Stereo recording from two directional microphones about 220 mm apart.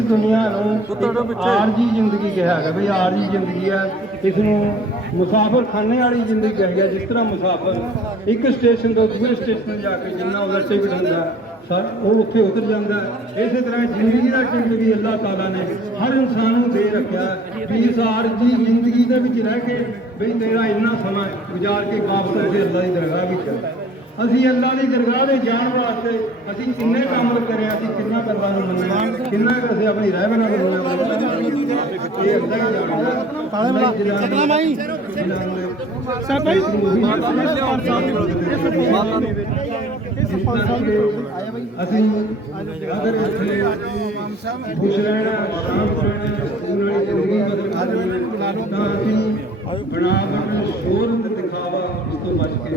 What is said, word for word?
ਦੁਨੀਆ ਨੂੰ ਆਰਜੀ ਜ਼ਿੰਦਗੀ ਕਿਹਾ ਗਿਆ ਬਈ ਆਰਜੀ ਜ਼ਿੰਦਗੀ ਹੈ। ਇਸ ਨੂੰ ਮੁਸਾਫਰ ਖਾਨੇ ਵਾਲੀ ਜ਼ਿੰਦਗੀ ਕਿਹਾ ਗਿਆ। ਜਿਸ ਤਰ੍ਹਾਂ ਮੁਸਾਫਰ ਇੱਕ ਸਟੇਸ਼ਨ ਤੋਂ ਦੂਜੇ ਸਟੇਸ਼ਨ ਜਾ ਕੇ ਜਿੰਨਾ ਉਹਦਾ ਟਿਕਟ ਹੁੰਦਾ ਉਹ ਉੱਥੇ ਉਤਰ ਜਾਂਦਾ, ਇਸੇ ਤਰ੍ਹਾਂ ਜ਼ਿੰਦਗੀ ਦਾ ਟਿਕਟ ਵੀ ਅੱਲਾਹ ਤਾਲਾ ਨੇ ਹਰ ਇਨਸਾਨ ਨੂੰ ਦੇ ਰੱਖਿਆ ਵੀ ਇਸ ਆਰਜੀ ਜ਼ਿੰਦਗੀ ਦੇ ਵਿੱਚ ਰਹਿ ਕੇ ਬਈ ਤੇਰਾ ਇੰਨਾ ਸਮਾਂ ਗੁਜ਼ਾਰ ਕੇ ਵਾਪਸ ਅਸੀਂ ਅੱਲਾਹ ਦੀ ਦਰਗਾਹ ਵਿੱਚ ਅਸੀਂ ਅੱਲਾਹ ਦੀ ਦਰਗਾਹ ਦੇ ਜਾਣ ਵਾਸਤੇ ਅਸੀਂ ਕਿੰਨੇ ਕੰਮ ਕਰਿਆ, ਅਸੀਂ ਕਿੰਨਾ ਕਰਵਾ ਨੂੰ ਮੰਨਣਾ, ਕਿੰਨਾ ਅਸੀਂ ਆਪਣੀ ਰਹਿ ਬਣਾ ਬਣਾਉਣਾ ਇਹ ਅੱਲਾਹ ਹੀ ਜਾਣਦਾ। ਤਾਲੇ ਵਾਲਾ ਸਤਨਾਮ ਭਾਈ ਸਾਹਿਬ ਭਾਈ ਅਸੀਂ ਅਗਰ ਇੱਥੇ ਖੁਸ਼ ਰਹਿਣਾ ਸ਼ਾਂਤ ਰਹਿਣਾ ਜ਼ਿੰਦਗੀ ਬਦਲ ਤਾਂ ਅਸੀਂ ਬਣਾ ਬਣਾ ਸ਼ੋਰ ਦਿਖਾਵਾ ਇਸ ਤੋਂ ਬਚ ਕੇ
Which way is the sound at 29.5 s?
45° left (ahead or behind).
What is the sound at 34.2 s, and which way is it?
Speech, 30° right (ahead or behind).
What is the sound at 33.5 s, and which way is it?
A man's voice, 20° right (ahead or behind).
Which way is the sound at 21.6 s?
45° left (ahead or behind).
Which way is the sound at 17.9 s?
45° left (ahead or behind).